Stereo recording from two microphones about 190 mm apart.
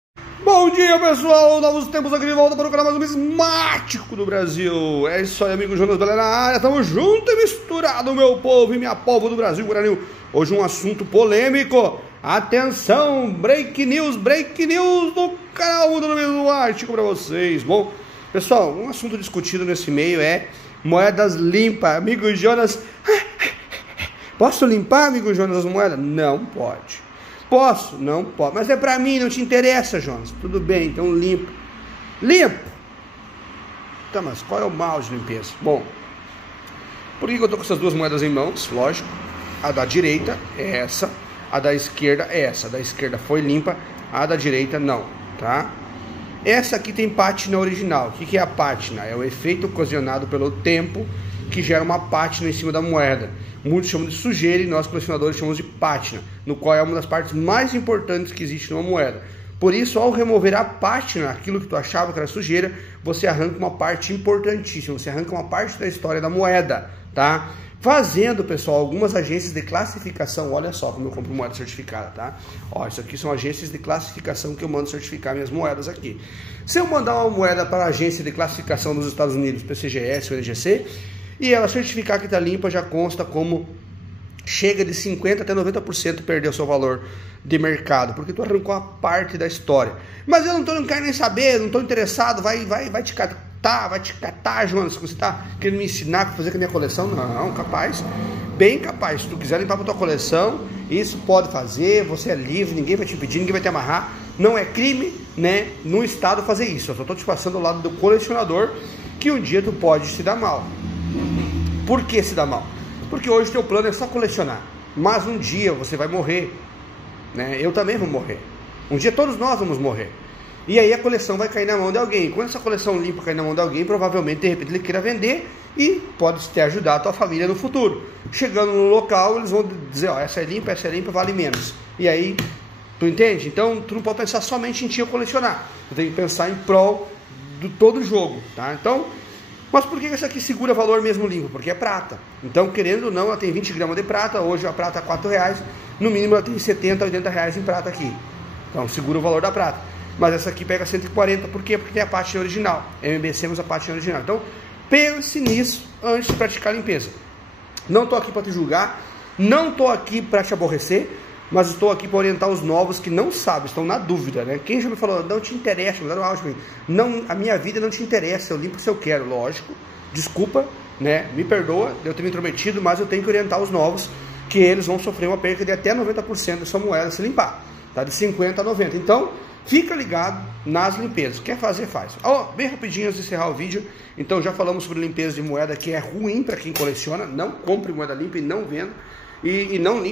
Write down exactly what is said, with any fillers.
Bom dia, pessoal! Novos tempos aqui de volta para o canal mais numismático do Brasil. É isso aí, amigo Jonas Belé na área. Tamo junto e misturado, meu povo e minha povo do Brasil, Guarani. Hoje um assunto polêmico. Atenção, break news, break news do canal do Numismático para vocês. Bom, pessoal, um assunto discutido nesse meio é moedas limpas. Amigo Jonas, posso limpar, amigo Jonas, as moedas? Não pode. Posso? Não pode. Mas é pra mim, não te interessa, Jonas. Tudo bem, então limpo. Limpo! Tá, mas qual é o mal de limpeza? Bom, por que eu tô com essas duas moedas em mãos? Lógico, a da direita é essa, a da esquerda é essa. A da esquerda foi limpa, a da direita não, tá? Essa aqui tem pátina original. O que que é a pátina? É o efeito ocasionado pelo tempo que gera uma pátina em cima da moeda. Muitos chamam de sujeira e nós colecionadores chamamos de pátina, no qual é uma das partes mais importantes que existe numa moeda. Por isso, ao remover a pátina, aquilo que tu achava que era sujeira, você arranca uma parte importantíssima, você arranca uma parte da história da moeda, tá? Fazendo, pessoal, algumas agências de classificação, olha só como eu compro moeda certificada, tá? Ó, isso aqui são agências de classificação que eu mando certificar minhas moedas aqui. Se eu mandar uma moeda para a agência de classificação dos Estados Unidos, P C G S ou N G C, e ela certificar que está limpa, já consta como chega de cinquenta até noventa por cento perder o seu valor de mercado, porque tu arrancou a parte da história. Mas eu não, tô, não quero nem saber, não estou interessado, vai, vai, vai te catar, vai te catar, Jonas, você está querendo me ensinar o que fazer com a minha coleção? Não, capaz, bem capaz. Se tu quiser limpar para tua coleção, isso pode fazer, você é livre, ninguém vai te impedir, ninguém vai te amarrar. Não é crime, né, no estado fazer isso. Eu só estou te passando do lado do colecionador, que um dia tu pode se dar mal. Por que se dá mal? Porque hoje teu plano é só colecionar, mas um dia você vai morrer, né? Eu também vou morrer. Um dia todos nós vamos morrer. E aí a coleção vai cair na mão de alguém. Quando essa coleção limpa cair na mão de alguém, provavelmente de repente ele queira vender e pode te ajudar a tua família no futuro. Chegando no local, eles vão dizer, ó, essa é limpa, essa é limpa, vale menos. E aí, tu entende? Então tu não pode pensar somente em ti colecionar. Tu tem que pensar em prol do todo o jogo, tá? Então, mas por que essa aqui segura valor mesmo limpo? Porque é prata. Então, querendo ou não, ela tem vinte gramas de prata. Hoje a prata é quatro reais. No mínimo ela tem setenta, oitenta reais em prata aqui. Então, segura o valor da prata. Mas essa aqui pega cento e quarenta. Por quê? Porque tem a pátina original. M B C usa a pátina original. Então, pense nisso antes de praticar a limpeza. Não estou aqui para te julgar. Não estou aqui para te aborrecer. Mas estou aqui para orientar os novos que não sabem, estão na dúvida, né? Quem já me falou, não te interessa, mandaram um áudio para mim. Não, a minha vida não te interessa, eu limpo se eu quero, lógico. Desculpa, né? Me perdoa, eu ter me intrometido, mas eu tenho que orientar os novos que eles vão sofrer uma perca de até noventa por cento da sua moeda se limpar, tá? De cinquenta a noventa. Então, fica ligado nas limpezas. Quer fazer, faz. Ó, bem rapidinho antes de encerrar o vídeo. Então, já falamos sobre limpeza de moeda, que é ruim para quem coleciona. Não compre moeda limpa e não venda. E, e não limpa.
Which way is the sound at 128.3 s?
15° left (ahead or behind).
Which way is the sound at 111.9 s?
10° left (ahead or behind).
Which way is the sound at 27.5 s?
5° left (ahead or behind).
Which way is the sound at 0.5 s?
10° left (ahead or behind).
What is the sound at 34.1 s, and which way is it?
A man's voice, 5° right (ahead or behind).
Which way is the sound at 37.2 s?
5° left (ahead or behind).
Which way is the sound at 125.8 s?
20° left (ahead or behind).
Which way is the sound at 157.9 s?
20° left (ahead or behind).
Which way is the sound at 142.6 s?
10° left (ahead or behind).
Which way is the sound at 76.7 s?
15° left (ahead or behind).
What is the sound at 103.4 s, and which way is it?
A man's voice, centre (ahead or behind).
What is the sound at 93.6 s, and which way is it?
A man's voice, centre (ahead or behind).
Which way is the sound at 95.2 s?
5° right (ahead or behind).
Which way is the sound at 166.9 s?
15° left (ahead or behind).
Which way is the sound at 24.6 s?
10° right (ahead or behind).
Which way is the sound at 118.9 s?
15° left (ahead or behind).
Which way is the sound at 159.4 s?
5° left (ahead or behind).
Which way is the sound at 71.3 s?
Centre (ahead or behind).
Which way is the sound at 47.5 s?
5° left (ahead or behind).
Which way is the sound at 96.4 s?
20° left (ahead or behind).